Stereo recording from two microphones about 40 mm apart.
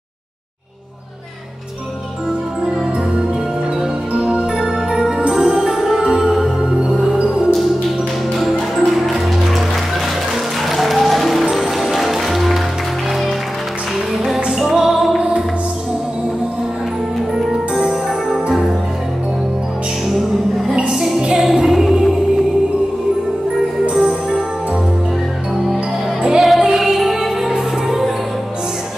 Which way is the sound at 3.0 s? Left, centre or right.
Centre.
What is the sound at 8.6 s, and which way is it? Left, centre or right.
Music, centre.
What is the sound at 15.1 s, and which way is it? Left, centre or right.
Music, right.